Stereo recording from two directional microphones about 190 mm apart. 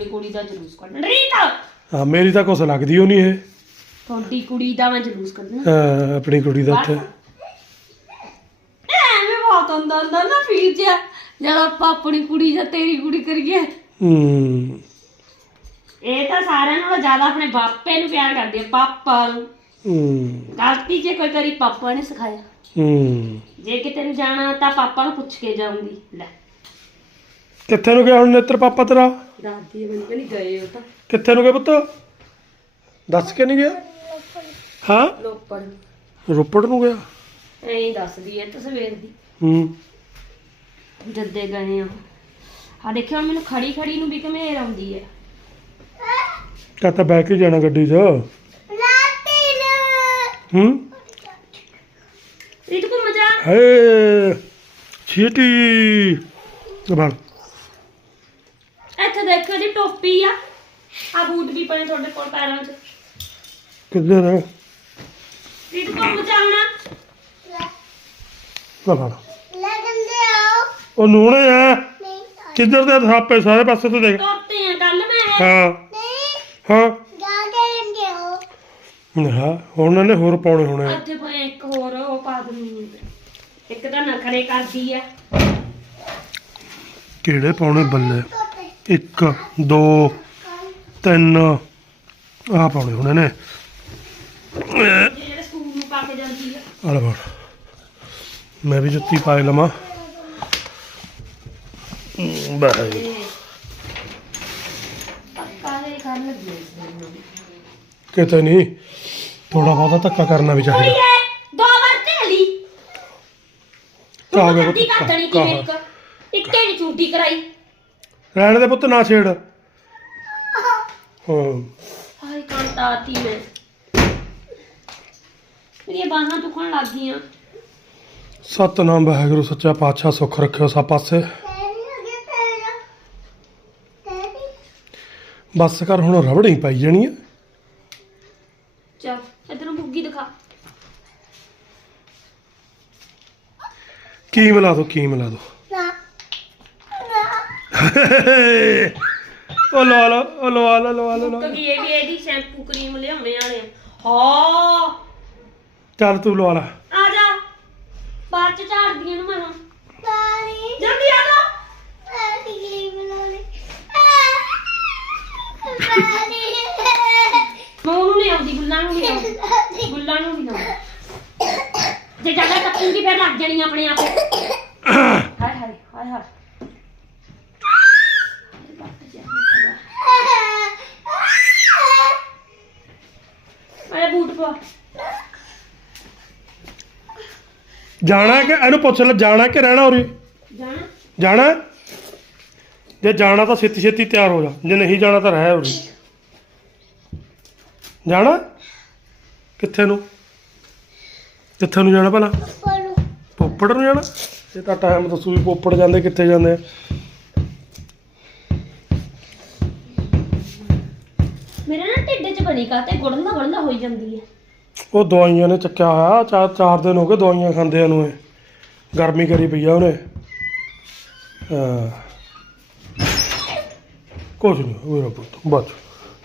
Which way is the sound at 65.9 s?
10° right (ahead or behind).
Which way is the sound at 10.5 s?
45° right (ahead or behind).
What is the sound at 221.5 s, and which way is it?
Speech, 15° right (ahead or behind).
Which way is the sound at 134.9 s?
20° right (ahead or behind).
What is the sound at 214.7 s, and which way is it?
Speech, 10° right (ahead or behind).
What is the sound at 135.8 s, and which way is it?
Speech, 20° right (ahead or behind).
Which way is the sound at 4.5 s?
50° right (ahead or behind).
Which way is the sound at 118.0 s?
15° right (ahead or behind).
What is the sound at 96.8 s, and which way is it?
Speech, 5° right (ahead or behind).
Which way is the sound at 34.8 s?
40° right (ahead or behind).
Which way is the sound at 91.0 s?
10° right (ahead or behind).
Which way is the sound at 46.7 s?
15° right (ahead or behind).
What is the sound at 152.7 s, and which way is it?
Speech, 40° right (ahead or behind).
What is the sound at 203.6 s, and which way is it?
Speech, 10° right (ahead or behind).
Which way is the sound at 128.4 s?
20° right (ahead or behind).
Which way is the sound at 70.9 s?
15° right (ahead or behind).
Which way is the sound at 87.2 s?
15° right (ahead or behind).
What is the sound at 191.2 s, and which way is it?
A man's voice, 20° right (ahead or behind).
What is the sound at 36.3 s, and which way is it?
Speech, 25° right (ahead or behind).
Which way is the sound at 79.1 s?
10° right (ahead or behind).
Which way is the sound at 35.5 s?
15° right (ahead or behind).